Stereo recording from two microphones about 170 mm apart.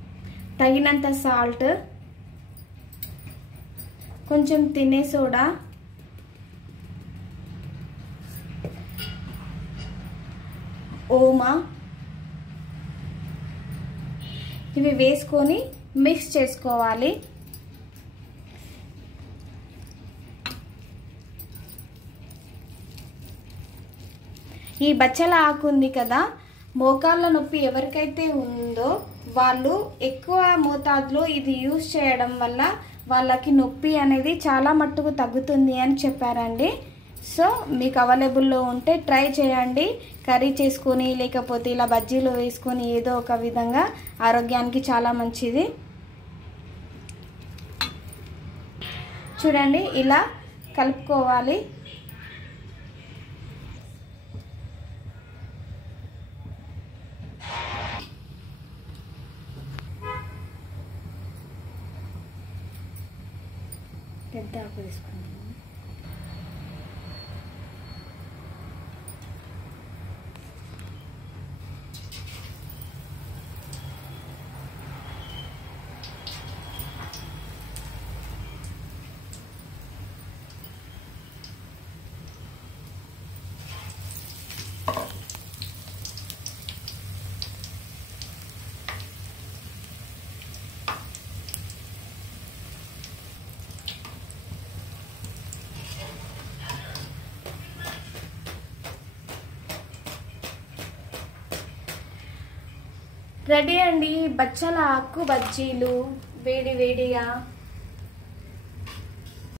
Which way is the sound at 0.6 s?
35° left (ahead or behind).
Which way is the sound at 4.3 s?
35° left (ahead or behind).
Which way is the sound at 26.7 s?
20° left (ahead or behind).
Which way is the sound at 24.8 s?
5° left (ahead or behind).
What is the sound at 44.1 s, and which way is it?
A woman's voice, 5° left (ahead or behind).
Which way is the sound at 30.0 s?
30° left (ahead or behind).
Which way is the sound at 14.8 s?
30° left (ahead or behind).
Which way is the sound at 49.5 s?
20° left (ahead or behind).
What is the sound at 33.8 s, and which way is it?
A woman's voice, 10° left (ahead or behind).